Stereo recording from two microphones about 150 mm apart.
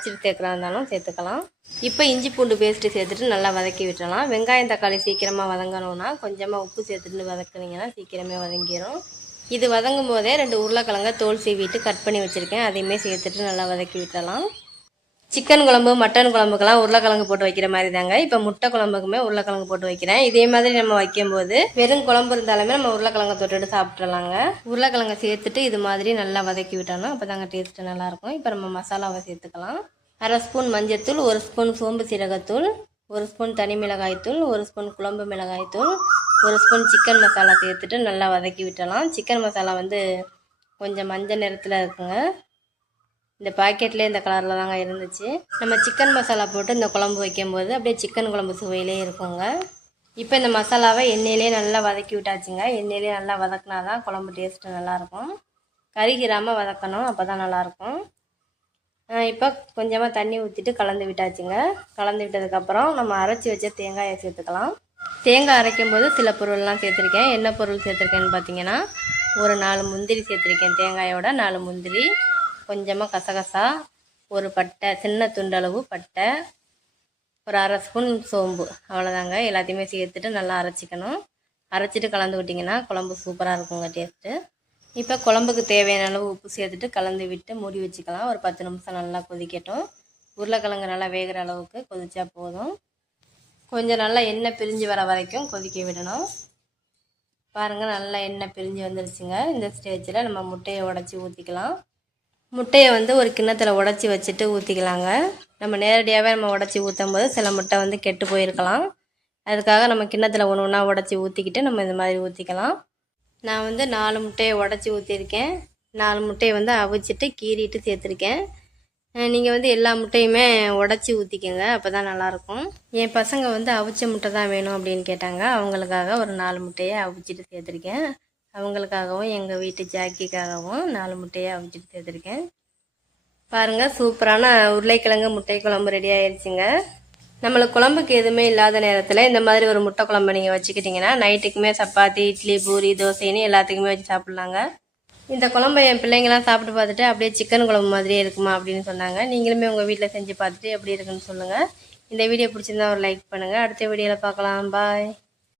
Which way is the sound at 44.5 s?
5° right (ahead or behind).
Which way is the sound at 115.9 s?
15° right (ahead or behind).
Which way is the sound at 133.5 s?
10° right (ahead or behind).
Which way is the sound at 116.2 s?
Centre (ahead or behind).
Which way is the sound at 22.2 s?
10° right (ahead or behind).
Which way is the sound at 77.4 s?
5° right (ahead or behind).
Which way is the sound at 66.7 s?
5° right (ahead or behind).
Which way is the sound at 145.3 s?
15° right (ahead or behind).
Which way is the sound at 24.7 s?
Centre (ahead or behind).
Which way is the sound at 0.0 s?
Centre (ahead or behind).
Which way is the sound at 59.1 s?
5° right (ahead or behind).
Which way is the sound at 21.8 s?
15° right (ahead or behind).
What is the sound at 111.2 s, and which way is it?
Speech, centre (ahead or behind).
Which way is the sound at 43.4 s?
5° right (ahead or behind).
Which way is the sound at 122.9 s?
10° right (ahead or behind).